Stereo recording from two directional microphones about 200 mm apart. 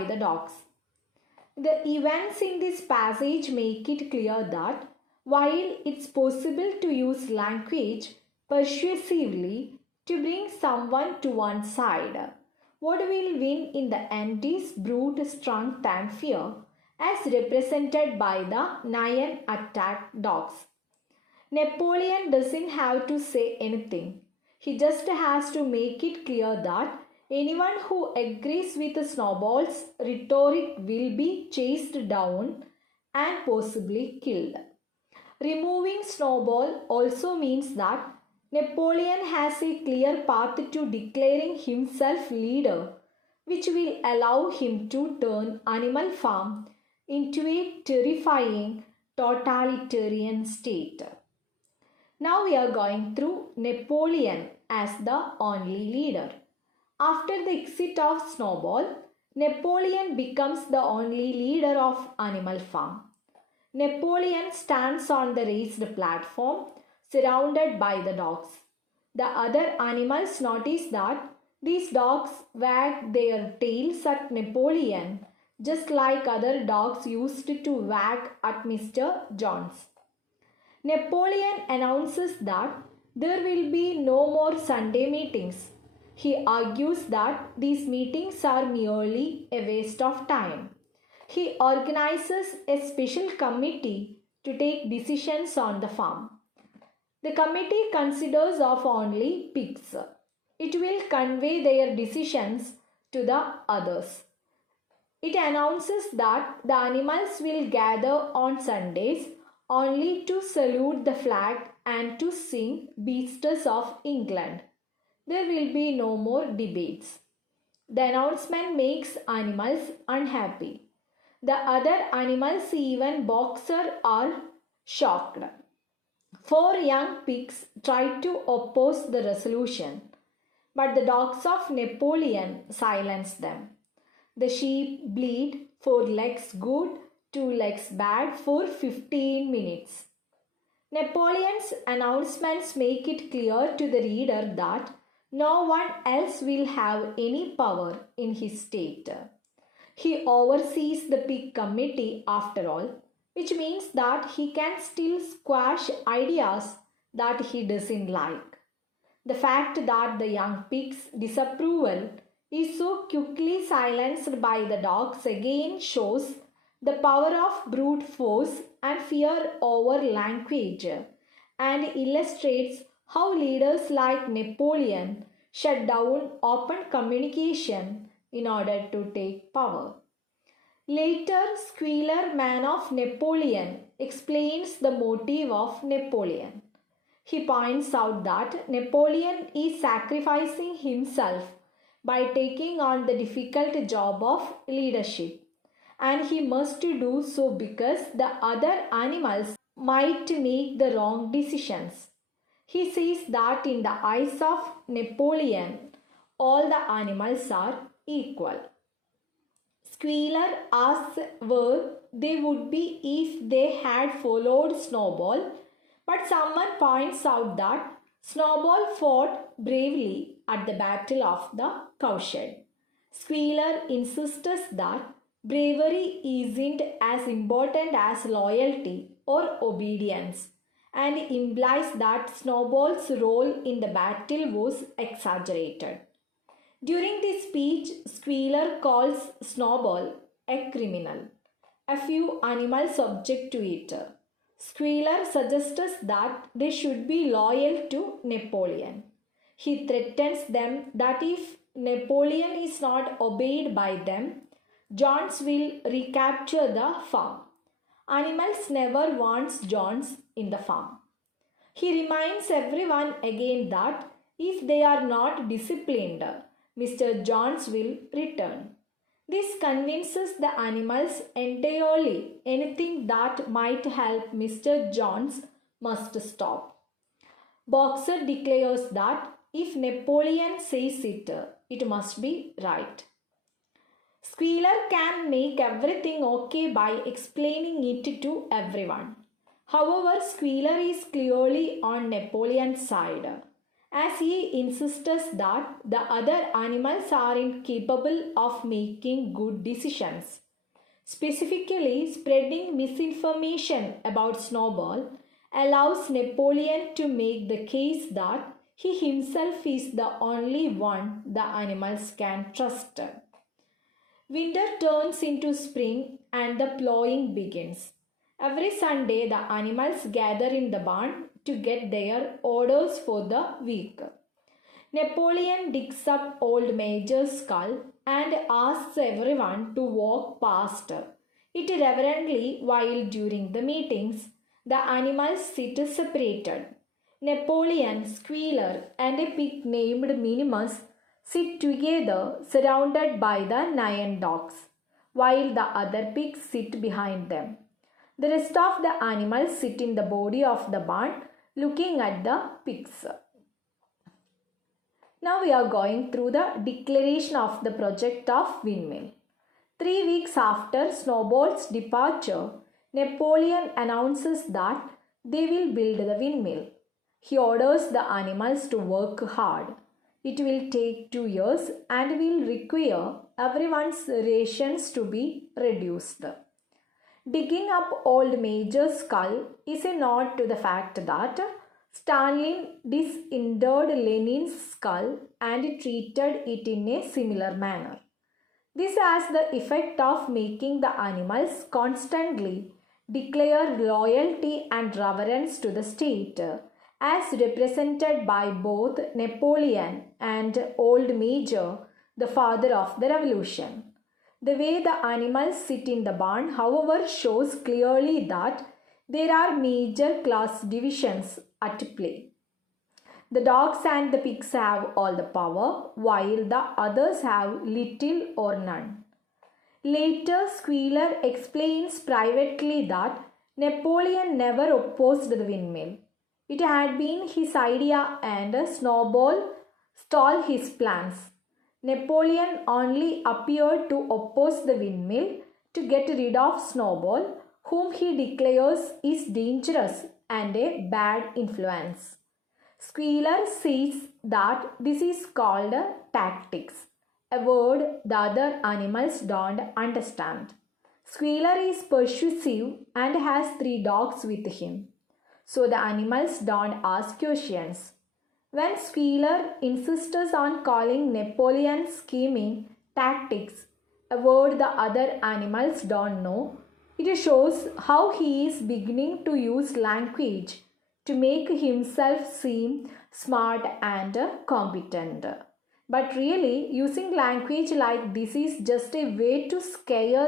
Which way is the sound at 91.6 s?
20° left (ahead or behind).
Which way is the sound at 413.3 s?
15° left (ahead or behind).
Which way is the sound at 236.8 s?
30° left (ahead or behind).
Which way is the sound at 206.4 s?
30° left (ahead or behind).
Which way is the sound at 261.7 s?
30° left (ahead or behind).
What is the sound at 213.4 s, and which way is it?
A woman's voice, 30° left (ahead or behind).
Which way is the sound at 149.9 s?
20° left (ahead or behind).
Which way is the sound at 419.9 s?
15° left (ahead or behind).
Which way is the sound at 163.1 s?
20° left (ahead or behind).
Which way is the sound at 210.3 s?
30° left (ahead or behind).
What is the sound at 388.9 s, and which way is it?
A woman's voice, 15° left (ahead or behind).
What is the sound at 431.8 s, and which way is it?
A woman's voice, 15° left (ahead or behind).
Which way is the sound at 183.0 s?
20° left (ahead or behind).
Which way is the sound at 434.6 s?
15° left (ahead or behind).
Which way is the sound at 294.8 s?
30° left (ahead or behind).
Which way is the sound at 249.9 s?
30° left (ahead or behind).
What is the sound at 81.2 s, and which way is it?
A woman's voice, 20° left (ahead or behind).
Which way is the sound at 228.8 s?
30° left (ahead or behind).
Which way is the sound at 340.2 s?
15° left (ahead or behind).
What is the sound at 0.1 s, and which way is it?
Speech, 20° left (ahead or behind).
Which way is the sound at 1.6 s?
20° left (ahead or behind).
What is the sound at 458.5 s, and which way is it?
A woman's voice, 15° left (ahead or behind).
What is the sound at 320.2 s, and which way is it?
Speech, 30° left (ahead or behind).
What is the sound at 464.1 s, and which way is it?
A woman's voice, 15° left (ahead or behind).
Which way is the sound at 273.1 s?
30° left (ahead or behind).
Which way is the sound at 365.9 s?
15° left (ahead or behind).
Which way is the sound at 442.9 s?
15° left (ahead or behind).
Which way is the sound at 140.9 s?
20° left (ahead or behind).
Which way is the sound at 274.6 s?
25° left (ahead or behind).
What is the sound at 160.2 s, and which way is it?
Speech, 20° left (ahead or behind).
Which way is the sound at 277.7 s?
30° left (ahead or behind).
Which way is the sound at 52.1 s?
20° left (ahead or behind).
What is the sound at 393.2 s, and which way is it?
A woman's voice, 15° left (ahead or behind).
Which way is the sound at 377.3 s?
15° left (ahead or behind).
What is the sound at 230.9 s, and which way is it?
Speech, 30° left (ahead or behind).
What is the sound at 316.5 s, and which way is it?
A woman's voice, 30° left (ahead or behind).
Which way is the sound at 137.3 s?
20° left (ahead or behind).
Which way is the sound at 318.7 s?
30° left (ahead or behind).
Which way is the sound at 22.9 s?
15° left (ahead or behind).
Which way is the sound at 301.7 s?
30° left (ahead or behind).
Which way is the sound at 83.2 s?
20° left (ahead or behind).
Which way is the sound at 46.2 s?
25° left (ahead or behind).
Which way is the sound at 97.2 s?
20° left (ahead or behind).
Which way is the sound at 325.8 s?
30° left (ahead or behind).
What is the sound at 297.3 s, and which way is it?
A woman's voice, 30° left (ahead or behind).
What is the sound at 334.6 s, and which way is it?
A woman's voice, 30° left (ahead or behind).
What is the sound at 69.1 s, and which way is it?
A woman's voice, 20° left (ahead or behind).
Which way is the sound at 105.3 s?
20° left (ahead or behind).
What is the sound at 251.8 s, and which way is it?
A woman's voice, 30° left (ahead or behind).